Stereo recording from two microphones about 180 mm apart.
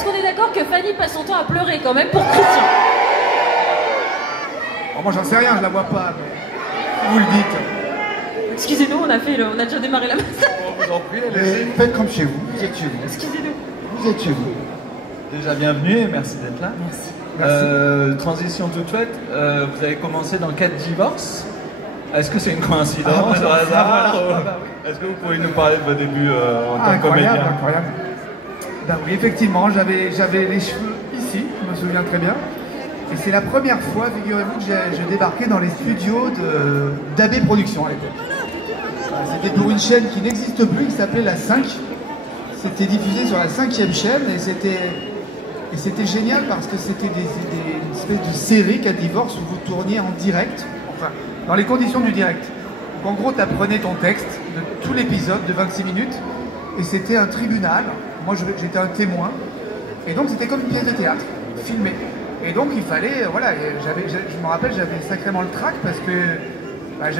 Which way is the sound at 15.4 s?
30° left (ahead or behind).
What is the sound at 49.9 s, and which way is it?
A woman's voice, 25° left (ahead or behind).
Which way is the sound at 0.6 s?
30° left (ahead or behind).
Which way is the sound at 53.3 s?
25° left (ahead or behind).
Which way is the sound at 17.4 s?
30° left (ahead or behind).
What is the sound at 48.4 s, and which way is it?
A woman's voice, 30° left (ahead or behind).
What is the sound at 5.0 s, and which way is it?
Speech, 25° left (ahead or behind).